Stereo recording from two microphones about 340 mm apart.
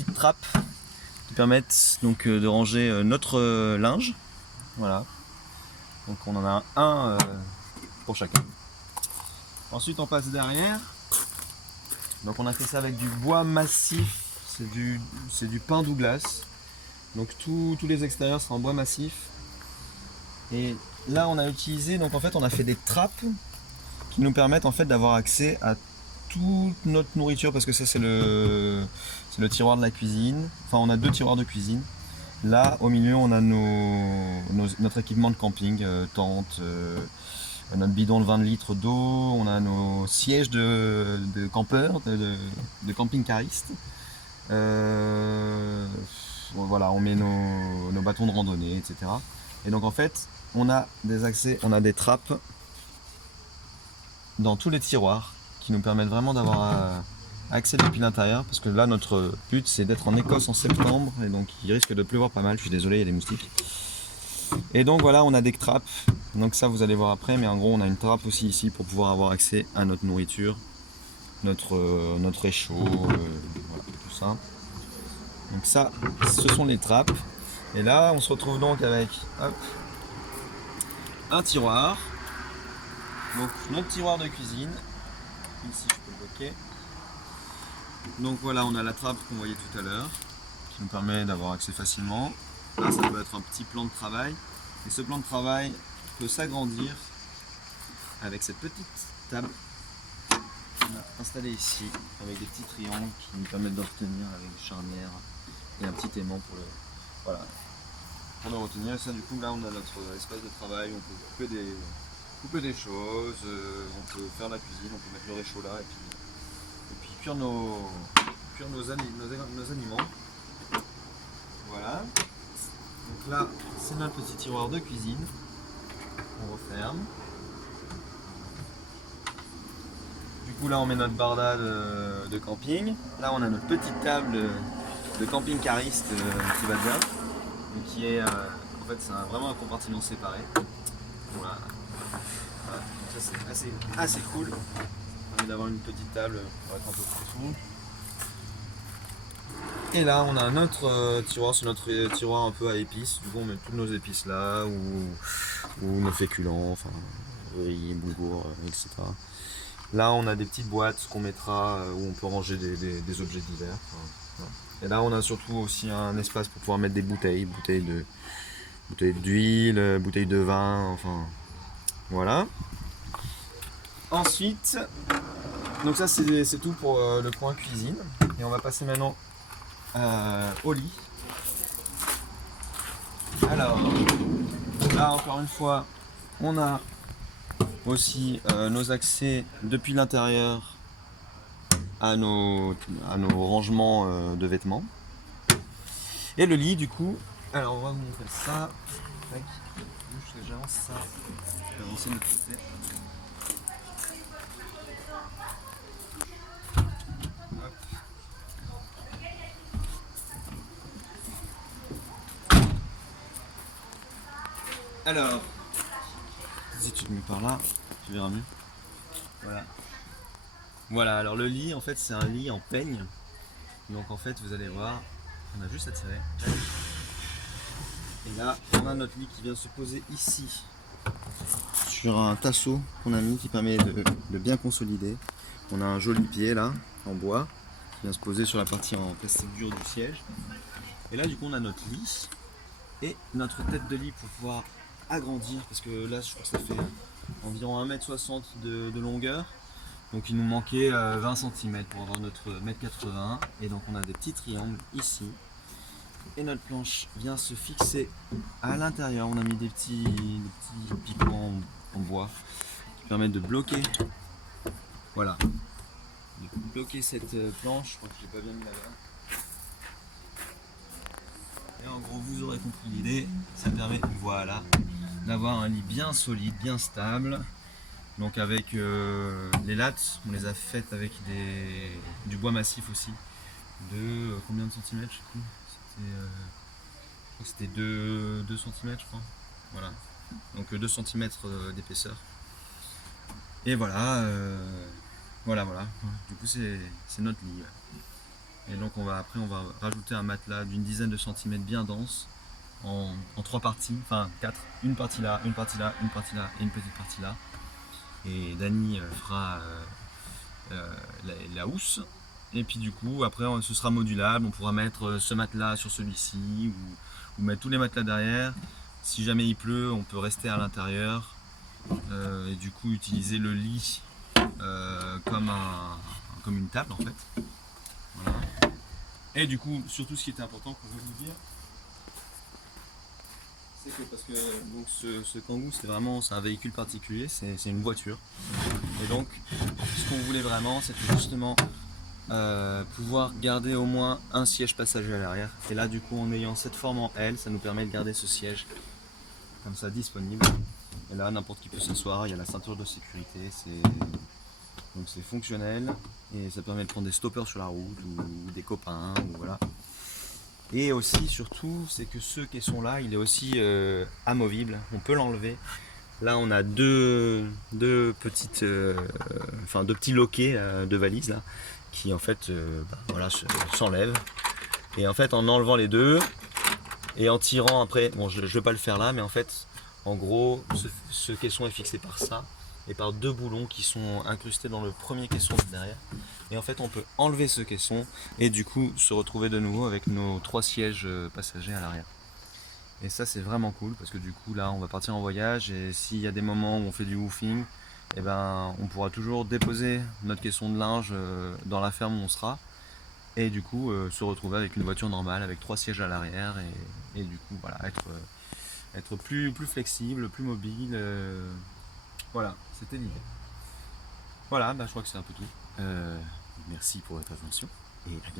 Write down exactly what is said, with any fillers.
petites trappes qui permettent donc de ranger notre linge. Voilà. Donc on en a un pour chacun. Ensuite on passe derrière. Donc on a fait ça avec du bois massif, c'est du, c'est du pin Douglas. Donc tout, tous les extérieurs sont en bois massif. Et là on a utilisé, donc en fait on a fait des trappes qui nous permettent en fait d'avoir accès à toute notre nourriture, parce que ça c'est le, c'est le tiroir de la cuisine. Enfin on a deux tiroirs de cuisine. Là au milieu on a nos, nos, notre équipement de camping, euh, tente, euh, notre bidon de vingt litres d'eau, on a nos sièges de, de campeurs, de, de, de camping-caristes. Euh, voilà, on met nos, nos bâtons de randonnée, et cetera. Et donc en fait, on a des accès, on a des trappes dans tous les tiroirs qui nous permettent vraiment d'avoir accès depuis l'intérieur, parce que là notre but c'est d'être en Écosse en septembre et donc il risque de pleuvoir pas mal. Je suis désolé, il y a des moustiques. Et donc voilà, on a des trappes, donc ça vous allez voir après, mais en gros on a une trappe aussi ici pour pouvoir avoir accès à notre nourriture, notre, euh, notre réchaud, euh, voilà, tout ça. Donc ça, ce sont les trappes. Et là on se retrouve donc avec hop, un tiroir, donc notre tiroir de cuisine, ici je peux le bloquer. Donc voilà, on a la trappe qu'on voyait tout à l'heure, qui nous permet d'avoir accès facilement. Là, ça peut être un petit plan de travail. Et ce plan de travail peut s'agrandir avec cette petite table qu'on a installée ici, avec des petits triangles qui nous permettent de retenir avec des charnières et un petit aimant pour le, voilà, pour le retenir. Et ça, du coup, là, on a notre espace de travail. On peut couper des, couper des choses, euh, on peut faire la cuisine, on peut mettre le réchaud là et puis, et puis cuire, nos, cuire nos, nos, nos aliments. Voilà. Donc là, c'est notre petit tiroir de cuisine. On referme. Du coup, là, on met notre barda de, de camping. Là, on a notre petite table de camping-cariste euh, qui va bien. Donc, qui est, euh, en fait, c'est vraiment un compartiment séparé. Voilà. Voilà. Donc ça, c'est assez, assez cool. Ça permet d'avoir une petite table pour être un peu plus souple. Et là on a un autre euh, tiroir, c'est notre tiroir un peu à épices. Du coup on met toutes nos épices là, ou, ou nos féculents, enfin riz, boulgour, euh, et cetera. Là on a des petites boîtes qu'on mettra, euh, où on peut ranger des, des, des objets divers. Enfin, voilà. Et là on a surtout aussi un espace pour pouvoir mettre des bouteilles, bouteilles de bouteilles d'huile, bouteilles de vin, enfin voilà. Ensuite, donc ça c'est, c'est tout pour euh, le coin cuisine. Et on va passer maintenant Euh, au lit. Alors là encore une fois on a aussi euh, nos accès depuis l'intérieur à nos, à nos rangements euh, de vêtements. Et le lit du coup, alors on va vous montrer ça. J'avance ça. Je vais avancer de l'autre côté. Alors, si tu te mets par là, tu verras mieux. Voilà. Voilà, alors le lit en fait c'est un lit en peigne. Donc en fait vous allez voir, on a juste à tirer. Et là on a notre lit qui vient se poser ici sur un tasseau qu'on a mis qui permet de, de bien consolider. On a un joli pied là en bois qui vient se poser sur la partie en plastique dur du siège. Et là du coup on a notre lit et notre tête de lit pour pouvoir agrandir, parce que là je crois que ça fait environ un mètre soixante de, de longueur. Donc il nous manquait euh, vingt centimètres pour avoir notre un mètre quatre-vingts. Et donc on a des petits triangles ici. Et notre planche vient se fixer à l'intérieur. On a mis des petits, des petits picots en, en bois qui permettent de bloquer. Voilà. De bloquer cette planche. Je crois que je l'ai pas bien mis là-bas. Et en gros vous aurez compris l'idée. Ça permet, voilà, d'avoir un lit bien solide, bien stable. Donc avec euh, les lattes, on les a faites avec des, du bois massif aussi. De euh, combien de centimètres je sais plus. C'était, euh, je crois que c'était deux centimètres je crois. Voilà. Donc deux centimètres euh, d'épaisseur. Et voilà, euh, voilà, voilà. Du coup c'est notre lit. Ouais. Et donc on va après on va rajouter un matelas d'une dizaine de centimètres bien dense en, en trois parties, enfin quatre. Une partie là, une partie là, une partie là et une petite partie là. Et Dany fera euh, euh, la, la housse. Et puis du coup après ce sera modulable, on pourra mettre ce matelas sur celui-ci ou, ou mettre tous les matelas derrière. Si jamais il pleut on peut rester à l'intérieur euh, et du coup utiliser le lit euh, comme, un, comme une table en fait. Voilà. Et du coup surtout ce qui était important qu'on veut vous dire, c'est que parce que donc ce, ce Kangoo c'est vraiment c'est un véhicule particulier, c'est une voiture. Et donc ce qu'on voulait vraiment c'était justement euh, pouvoir garder au moins un siège passager à l'arrière. Et là du coup en ayant cette forme en L, ça nous permet de garder ce siège comme ça disponible. Et là n'importe qui peut s'asseoir, il y a la ceinture de sécurité, donc c'est fonctionnel et ça permet de prendre des stoppers sur la route ou, ou des copains ou voilà. Et aussi surtout c'est que ceux qui sont là il est aussi euh, amovible, on peut l'enlever. Là on a deux, deux petites euh, enfin deux petits loquets euh, de valises là qui en fait euh, bah, voilà, s'enlèvent. Et en fait en enlevant les deux et en tirant après, bon je ne vais pas le faire là mais en fait en gros ce, ce caisson est fixé par ça et par deux boulons qui sont incrustés dans le premier caisson derrière. Et en fait on peut enlever ce caisson et du coup se retrouver de nouveau avec nos trois sièges passagers à l'arrière. Et ça c'est vraiment cool parce que du coup là on va partir en voyage et s'il y a des moments où on fait du woofing, et ben on pourra toujours déposer notre caisson de linge dans la ferme où on sera et du coup euh, se retrouver avec une voiture normale avec trois sièges à l'arrière et, et du coup voilà être, euh, être plus, plus flexible, plus mobile. Euh, voilà, c'était l'idée. Voilà, bah, je crois que c'est un peu tout. Euh, merci pour votre attention et à bientôt.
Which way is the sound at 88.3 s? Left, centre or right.
Centre.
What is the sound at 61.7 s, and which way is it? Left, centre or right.
Speech, right.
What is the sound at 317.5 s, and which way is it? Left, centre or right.
Speech, centre.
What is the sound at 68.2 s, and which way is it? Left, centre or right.
Speech, centre.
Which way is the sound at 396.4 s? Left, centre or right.
Centre.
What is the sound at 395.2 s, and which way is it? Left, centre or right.
Speech, centre.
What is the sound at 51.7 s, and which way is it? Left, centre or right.
Speech, centre.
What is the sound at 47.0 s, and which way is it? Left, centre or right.
Speech, right.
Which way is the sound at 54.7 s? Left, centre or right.
Right.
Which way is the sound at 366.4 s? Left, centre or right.
Left.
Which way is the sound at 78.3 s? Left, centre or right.
Right.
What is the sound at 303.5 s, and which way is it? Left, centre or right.
Speech, centre.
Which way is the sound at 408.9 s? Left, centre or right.
Centre.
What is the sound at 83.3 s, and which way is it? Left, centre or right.
Speech, centre.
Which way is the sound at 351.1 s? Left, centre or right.
Centre.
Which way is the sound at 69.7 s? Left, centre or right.
Right.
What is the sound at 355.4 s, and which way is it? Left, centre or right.
Speech, centre.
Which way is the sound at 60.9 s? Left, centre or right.
Right.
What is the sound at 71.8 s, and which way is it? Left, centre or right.
Speech, right.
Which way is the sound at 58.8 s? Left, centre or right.
Centre.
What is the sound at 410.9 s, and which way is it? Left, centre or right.
Speech, centre.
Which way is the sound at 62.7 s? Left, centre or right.
Right.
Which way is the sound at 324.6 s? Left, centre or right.
Centre.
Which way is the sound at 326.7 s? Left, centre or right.
Centre.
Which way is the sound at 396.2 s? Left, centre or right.
Left.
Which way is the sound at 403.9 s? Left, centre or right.
Centre.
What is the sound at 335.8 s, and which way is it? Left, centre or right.
Speech, left.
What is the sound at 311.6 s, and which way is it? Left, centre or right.
Speech, centre.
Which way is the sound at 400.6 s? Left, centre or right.
Centre.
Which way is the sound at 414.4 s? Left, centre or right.
Centre.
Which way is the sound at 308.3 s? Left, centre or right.
Centre.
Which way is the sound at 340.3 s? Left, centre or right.
Centre.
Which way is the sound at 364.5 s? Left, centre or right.
Left.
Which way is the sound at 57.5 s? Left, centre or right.
Right.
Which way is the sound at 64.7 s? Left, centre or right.
Right.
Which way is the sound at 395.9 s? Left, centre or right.
Left.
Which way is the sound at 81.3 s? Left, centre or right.
Right.